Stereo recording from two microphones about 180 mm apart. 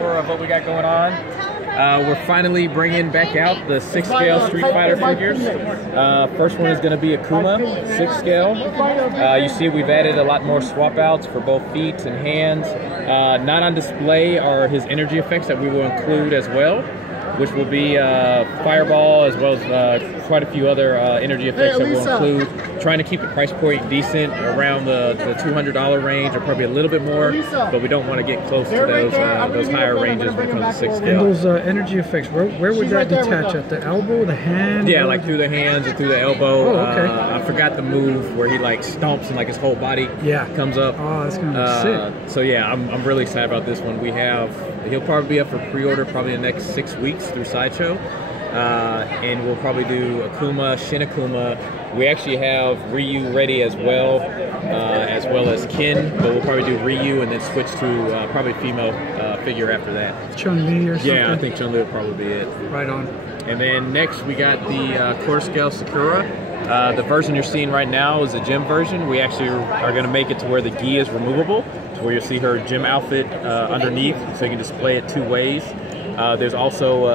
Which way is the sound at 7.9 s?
40° right (ahead or behind).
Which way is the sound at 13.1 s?
40° right (ahead or behind).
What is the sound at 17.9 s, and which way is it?
Speech, 45° right (ahead or behind).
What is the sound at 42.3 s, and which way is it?
Speech, 55° right (ahead or behind).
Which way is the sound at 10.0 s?
35° right (ahead or behind).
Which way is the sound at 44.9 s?
60° right (ahead or behind).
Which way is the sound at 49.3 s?
55° right (ahead or behind).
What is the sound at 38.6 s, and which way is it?
Speech, 55° right (ahead or behind).